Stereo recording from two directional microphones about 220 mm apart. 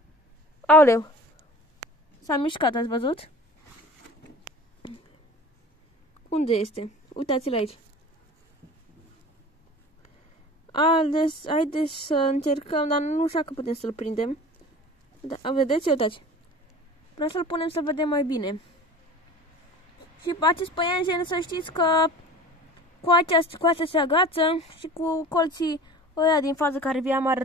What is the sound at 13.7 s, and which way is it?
Speech, 25° left (ahead or behind).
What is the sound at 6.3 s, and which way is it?
Speech, 30° left (ahead or behind).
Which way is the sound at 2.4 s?
20° left (ahead or behind).